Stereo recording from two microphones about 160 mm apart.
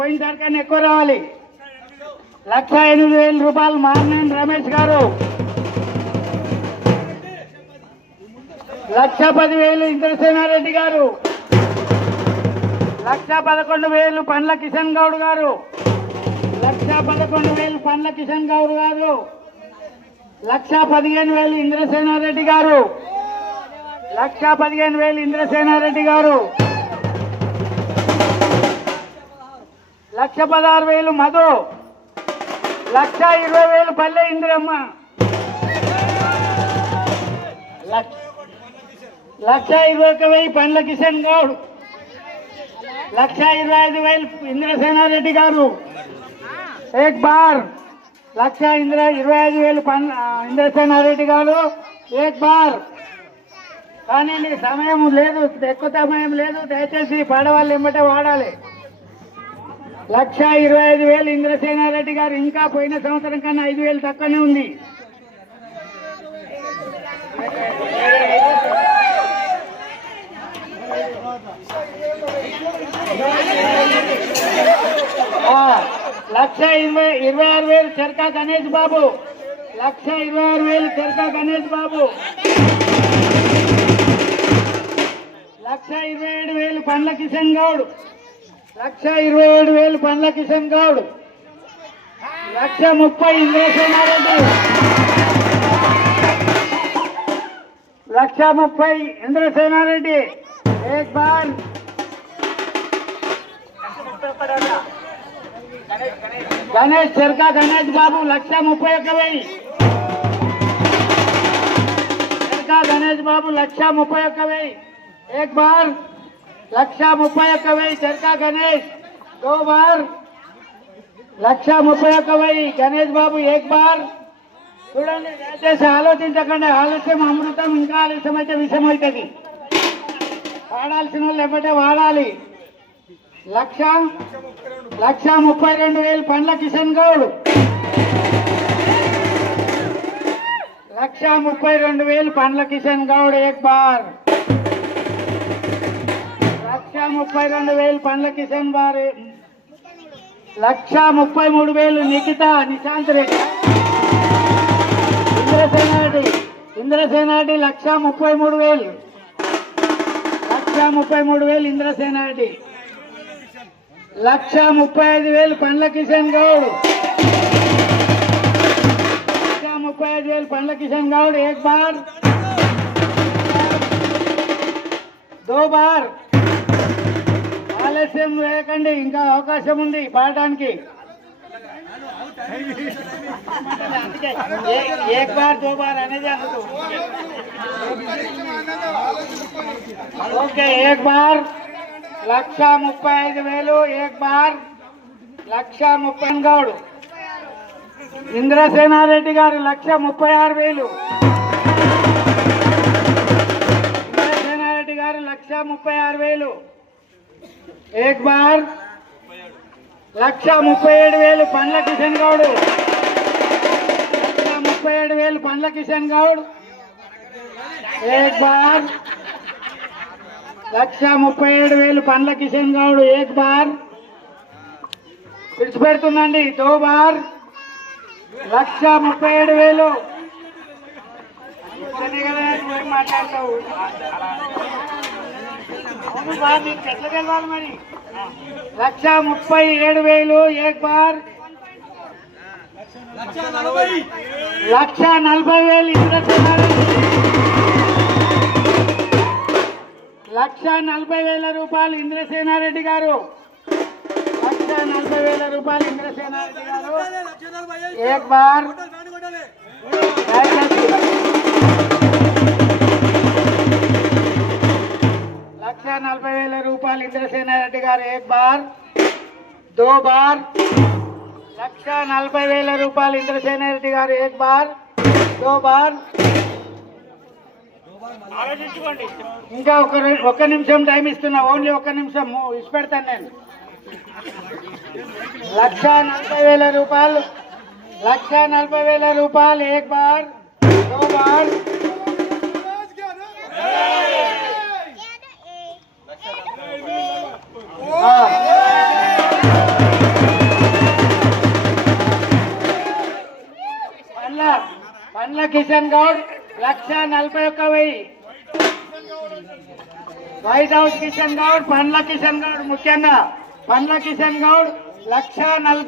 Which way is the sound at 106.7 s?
30° left (ahead or behind).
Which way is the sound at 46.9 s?
15° left (ahead or behind).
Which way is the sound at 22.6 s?
15° left (ahead or behind).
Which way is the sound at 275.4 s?
40° left (ahead or behind).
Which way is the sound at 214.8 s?
55° left (ahead or behind).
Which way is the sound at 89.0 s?
65° left (ahead or behind).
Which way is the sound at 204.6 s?
40° left (ahead or behind).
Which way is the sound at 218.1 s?
50° left (ahead or behind).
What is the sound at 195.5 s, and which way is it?
Speech, 40° left (ahead or behind).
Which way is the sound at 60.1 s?
50° left (ahead or behind).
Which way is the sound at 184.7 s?
50° left (ahead or behind).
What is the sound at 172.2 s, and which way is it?
Music, 10° right (ahead or behind).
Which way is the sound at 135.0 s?
55° left (ahead or behind).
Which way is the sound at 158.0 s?
25° left (ahead or behind).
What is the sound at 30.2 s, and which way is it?
A man's voice, 20° left (ahead or behind).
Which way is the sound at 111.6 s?
40° right (ahead or behind).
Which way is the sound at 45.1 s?
50° left (ahead or behind).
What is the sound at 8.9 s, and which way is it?
A man's voice, 35° left (ahead or behind).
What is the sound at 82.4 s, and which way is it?
Music, 60° right (ahead or behind).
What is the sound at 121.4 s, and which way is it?
A man's voice, 35° left (ahead or behind).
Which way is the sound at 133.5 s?
45° left (ahead or behind).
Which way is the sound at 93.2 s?
40° left (ahead or behind).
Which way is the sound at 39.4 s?
40° left (ahead or behind).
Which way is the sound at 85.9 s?
45° left (ahead or behind).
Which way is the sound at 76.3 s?
40° left (ahead or behind).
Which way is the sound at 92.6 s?
55° left (ahead or behind).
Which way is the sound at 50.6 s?
25° left (ahead or behind).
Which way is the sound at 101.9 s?
50° right (ahead or behind).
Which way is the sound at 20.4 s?
50° left (ahead or behind).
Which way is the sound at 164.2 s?
75° left (ahead or behind).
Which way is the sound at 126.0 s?
50° left (ahead or behind).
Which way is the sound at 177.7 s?
45° left (ahead or behind).